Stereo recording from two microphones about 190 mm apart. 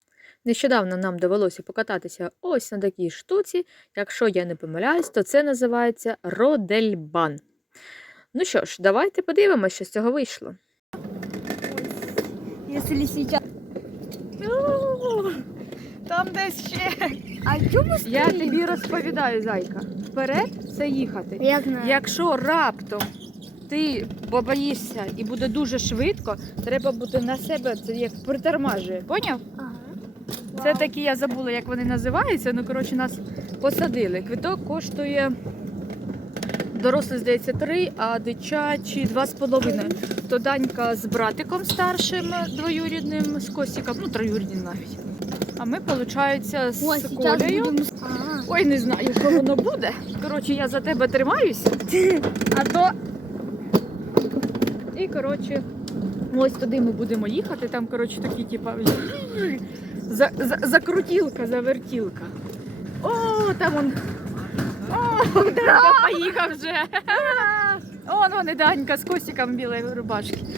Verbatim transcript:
Нещодавно нам довелося покататися ось на такій штуці. Якщо я не помиляюсь, то це називається Родельбан. Ну що ж, давайте подивимося, що з цього вийшло. Якщо сейчас... Там десь ще. А чому я тобі розповідаю, зайка. Вперед це їхати. Я знаю. Якщо раптом ти побоїшся і буде дуже швидко, треба бути на себе, це як притормажує. Поняв? Ага. Це такі, я забула, як вони називаються, ну, коротше, нас посадили. Квиток коштує, дорослий, здається, три, а дитячі два з половиною. То Данька з братиком старшим, двоюрідним, з Костіком, ну, троюрідним навіть. А ми, виходить, з Ой, Колею. Будемо... Ой, не знаю, що воно буде. Коротше, я за тебе тримаюся, а то... І, коротше, ось туди ми будемо їхати, там, коротше, такі, типа, за, за, закрутілка, завертілка. О, там он, о, Данька поїхав вже. Он, вони, Данька з Костіком в білій рубашці.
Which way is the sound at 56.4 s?
5° left (ahead or behind).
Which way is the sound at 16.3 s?
5° left (ahead or behind).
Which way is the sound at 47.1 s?
20° right (ahead or behind).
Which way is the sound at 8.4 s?
Centre (ahead or behind).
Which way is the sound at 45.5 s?
Centre (ahead or behind).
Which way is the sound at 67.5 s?
20° right (ahead or behind).